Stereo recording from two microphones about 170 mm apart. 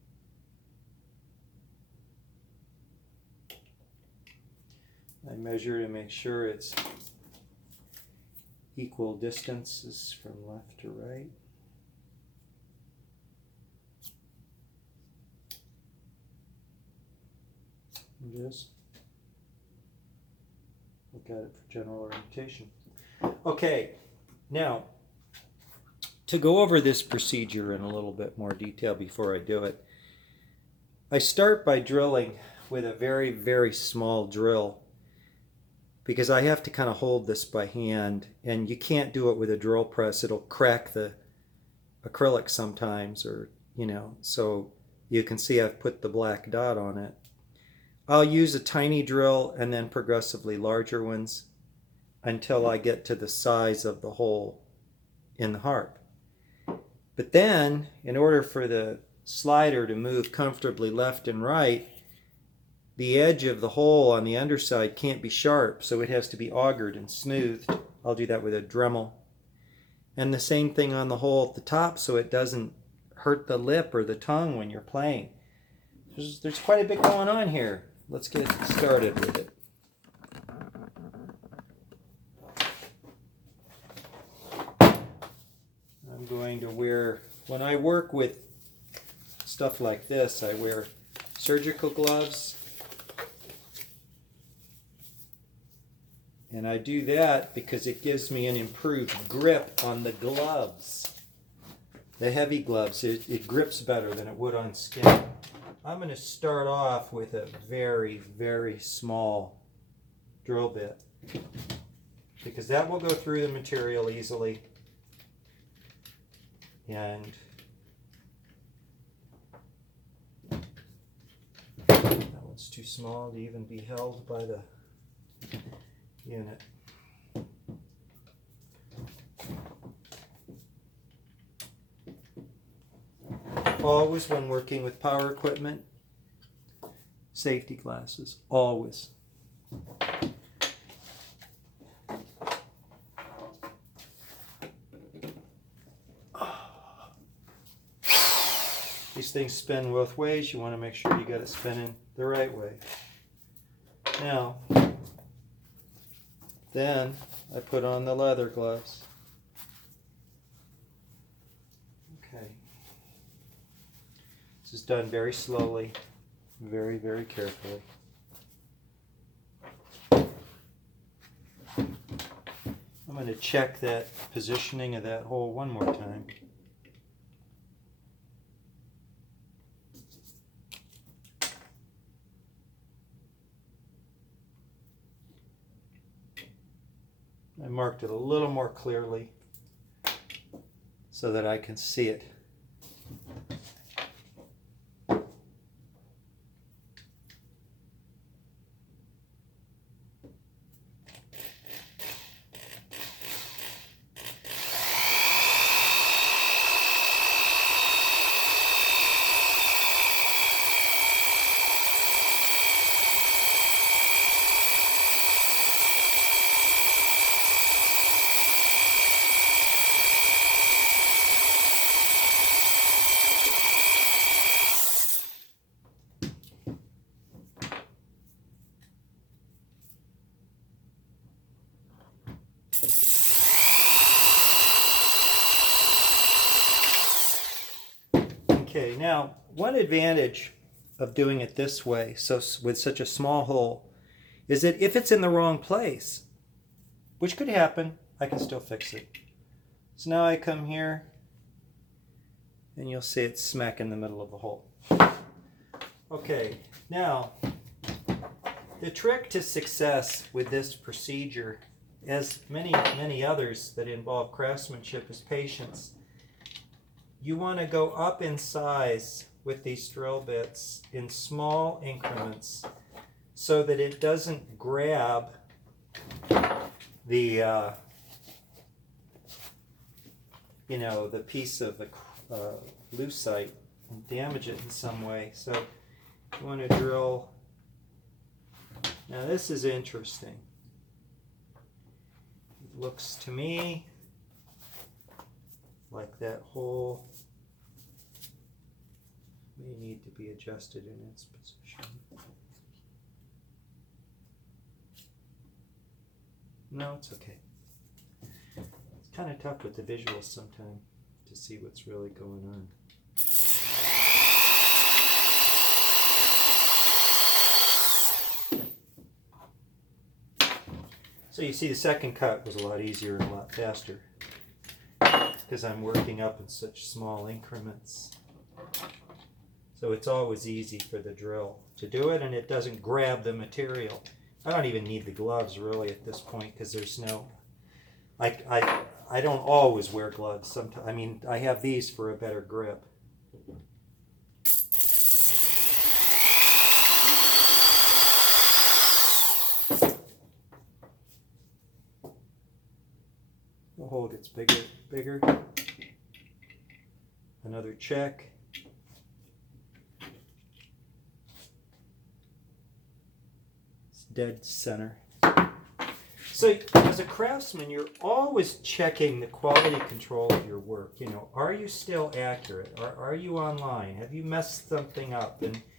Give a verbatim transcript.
I measure to make sure it's equal distances from left to right. And just look at it for general orientation. Okay, now to go over this procedure in a little bit more detail before I do it, I start by drilling with a very, very small drill, because I have to kind of hold this by hand, and you can't do it with a drill press. It'll crack the acrylic sometimes, or, you know, so you can see I've put the black dot on it. I'll use a tiny drill and then progressively larger ones until I get to the size of the hole in the harp. But then, in order for the slider to move comfortably left and right, the edge of the hole on the underside can't be sharp, so it has to be augured and smoothed. I'll do that with a Dremel. And the same thing on the hole at the top, so it doesn't hurt the lip or the tongue when you're playing. There's, there's quite a bit going on here. Let's get started with it. I'm going to wear, when I work with stuff like this, I wear surgical gloves. And I do that because it gives me an improved grip on the gloves. The heavy gloves, it, it grips better than it would on skin. I'm going to start off with a very, very small drill bit, because that will go through the material easily. And that one's too small to even be held by the unit. Always, when working with power equipment, safety glasses, always. These things spin both ways. You want to make sure you got it spinning the right way. Now, then I put on the leather gloves. Okay. This is done very slowly, very, very carefully. I'm going to check that positioning of that hole one more time. I marked it a little more clearly so that I can see it. Okay, now one advantage of doing it this way, so with such a small hole, is that if it's in the wrong place, which could happen, I can still fix it. So now I come here, and you'll see it's smack in the middle of the hole. Okay, now the trick to success with this procedure, as many, many others that involve craftsmanship, is patience. You want to go up in size with these drill bits in small increments so that it doesn't grab the, uh, you know, the piece of the uh, lucite and damage it in some way. So you want to drill. Now this is interesting. It looks to me like that hole may need to be adjusted in its position. No, it's okay. It's kind of tough with the visuals sometimes to see what's really going on. So you see the second cut was a lot easier and a lot faster because I'm working up in such small increments. So it's always easy for the drill to do it, and it doesn't grab the material. I don't even need the gloves really at this point because there's no, I, I, I don't always wear gloves. Sometimes, I mean, I have these for a better grip. The hole gets bigger, bigger. Another check. Dead center. So as a craftsman, you're always checking the quality control of your work. You know, are you still accurate? Are, are you online? Have you messed something up? And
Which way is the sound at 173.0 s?
5° left (ahead or behind).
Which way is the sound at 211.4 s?
Centre (ahead or behind).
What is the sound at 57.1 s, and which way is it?
Speech, 20° left (ahead or behind).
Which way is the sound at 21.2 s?
20° left (ahead or behind).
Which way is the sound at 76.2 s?
5° left (ahead or behind).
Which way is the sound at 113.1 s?
10° left (ahead or behind).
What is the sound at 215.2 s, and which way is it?
Hair dryer, centre (ahead or behind).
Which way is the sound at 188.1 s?
10° left (ahead or behind).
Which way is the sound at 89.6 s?
30° left (ahead or behind).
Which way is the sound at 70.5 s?
25° left (ahead or behind).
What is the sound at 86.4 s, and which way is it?
Speech, 25° left (ahead or behind).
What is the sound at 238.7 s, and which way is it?
Speech, 10° left (ahead or behind).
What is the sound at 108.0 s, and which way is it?
Speech, 20° left (ahead or behind).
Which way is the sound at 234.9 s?
Centre (ahead or behind).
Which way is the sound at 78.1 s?
25° left (ahead or behind).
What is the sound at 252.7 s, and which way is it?
Speech, 20° left (ahead or behind).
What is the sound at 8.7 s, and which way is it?
Speech, 15° left (ahead or behind).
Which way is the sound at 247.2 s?
5° right (ahead or behind).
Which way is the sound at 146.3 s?
Centre (ahead or behind).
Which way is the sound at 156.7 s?
25° left (ahead or behind).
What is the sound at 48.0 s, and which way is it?
Speech, 20° left (ahead or behind).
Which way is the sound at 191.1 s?
15° left (ahead or behind).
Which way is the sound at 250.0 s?
Centre (ahead or behind).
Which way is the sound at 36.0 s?
20° left (ahead or behind).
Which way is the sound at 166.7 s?
15° left (ahead or behind).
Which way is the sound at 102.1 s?
20° left (ahead or behind).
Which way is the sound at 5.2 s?
20° left (ahead or behind).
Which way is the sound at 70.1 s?
25° left (ahead or behind).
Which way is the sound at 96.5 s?
35° left (ahead or behind).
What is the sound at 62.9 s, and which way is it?
Speech, 20° left (ahead or behind).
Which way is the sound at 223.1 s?
Centre (ahead or behind).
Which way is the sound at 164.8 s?
Centre (ahead or behind).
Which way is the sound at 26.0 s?
30° left (ahead or behind).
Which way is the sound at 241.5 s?
Centre (ahead or behind).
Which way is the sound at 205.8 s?
Centre (ahead or behind).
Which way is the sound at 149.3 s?
10° left (ahead or behind).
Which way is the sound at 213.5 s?
Centre (ahead or behind).